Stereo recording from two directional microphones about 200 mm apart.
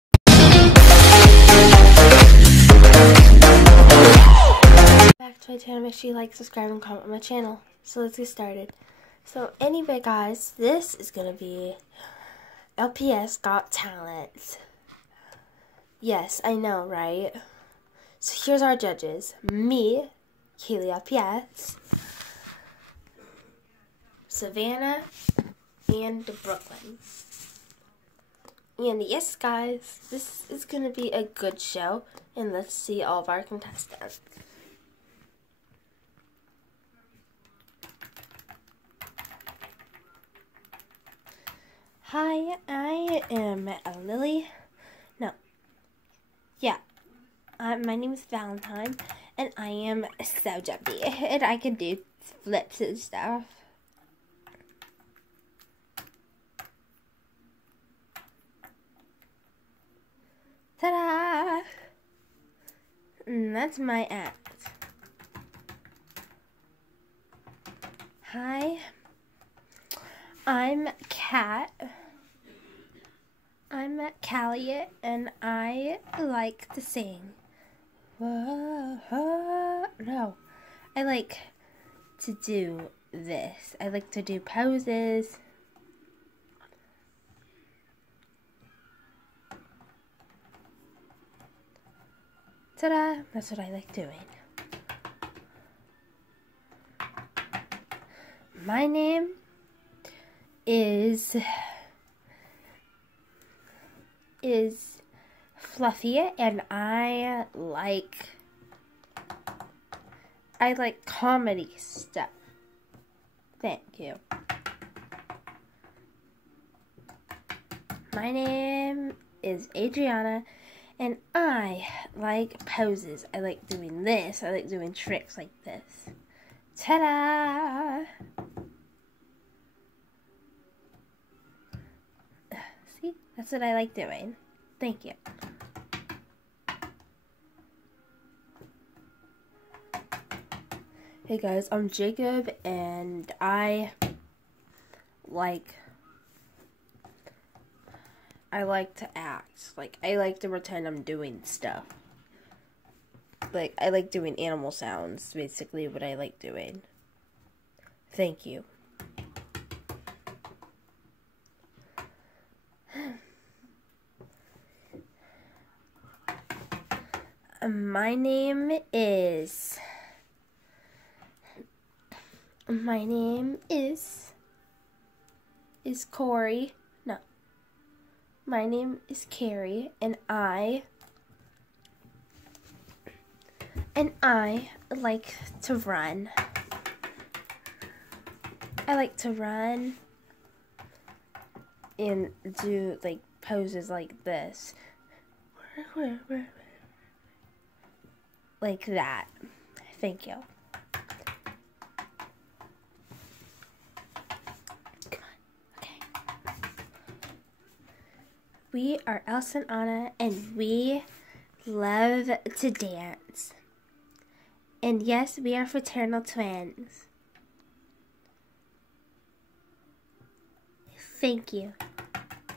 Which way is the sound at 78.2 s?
5° right (ahead or behind).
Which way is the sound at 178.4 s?
Centre (ahead or behind).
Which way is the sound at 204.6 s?
5° right (ahead or behind).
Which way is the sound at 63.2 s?
5° right (ahead or behind).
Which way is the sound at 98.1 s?
5° right (ahead or behind).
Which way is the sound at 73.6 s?
5° right (ahead or behind).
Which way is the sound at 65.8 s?
15° right (ahead or behind).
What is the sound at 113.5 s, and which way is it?
Speech, 5° right (ahead or behind).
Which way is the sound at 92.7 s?
Centre (ahead or behind).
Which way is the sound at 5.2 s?
20° left (ahead or behind).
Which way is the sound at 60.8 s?
Centre (ahead or behind).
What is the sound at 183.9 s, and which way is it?
Speech, centre (ahead or behind).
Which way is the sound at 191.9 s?
Centre (ahead or behind).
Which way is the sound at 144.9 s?
10° right (ahead or behind).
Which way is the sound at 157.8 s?
5° right (ahead or behind).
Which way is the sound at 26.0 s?
25° left (ahead or behind).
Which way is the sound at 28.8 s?
15° left (ahead or behind).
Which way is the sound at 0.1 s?
Centre (ahead or behind).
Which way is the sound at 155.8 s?
5° right (ahead or behind).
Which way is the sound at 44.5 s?
5° right (ahead or behind).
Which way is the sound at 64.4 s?
25° right (ahead or behind).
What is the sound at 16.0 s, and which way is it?
Speech, 25° left (ahead or behind).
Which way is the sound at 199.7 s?
5° left (ahead or behind).